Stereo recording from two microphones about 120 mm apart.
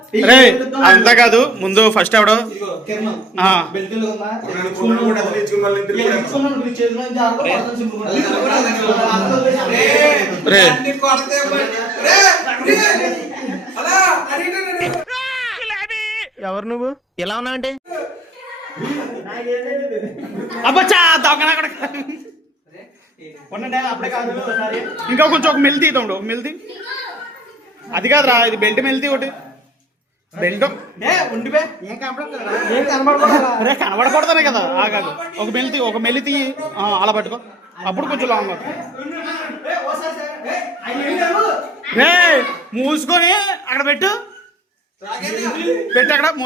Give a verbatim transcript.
రే అంతా కాదు, ముందు ఫస్ట్ ఎవడో ఎవరు నువ్వు ఎలా ఉన్నా అంటే అబ్బచ్చా అప్పుడే కాదు ఇంకా కొంచెం ఒక మెల్తీ తమ్ముడు, ఒక మెల్తీ అది కాదురా, ఇది బెల్ట్ మెల్తీ ఒకటి బెల్ట్ కనబడకూడదనే కదా. ఆగాదు ఒక మెల్తి ఒక మెలితి అలా పట్టుకో, అప్పుడు కొంచెం లాంగ్ రే మూసుకొని అక్కడ పెట్టు పెట్టి అక్కడ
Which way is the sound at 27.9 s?
25° right (ahead or behind).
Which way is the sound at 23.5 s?
10° right (ahead or behind).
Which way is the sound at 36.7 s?
30° right (ahead or behind).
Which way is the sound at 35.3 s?
40° right (ahead or behind).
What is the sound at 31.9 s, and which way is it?
A man's voice, 15° right (ahead or behind).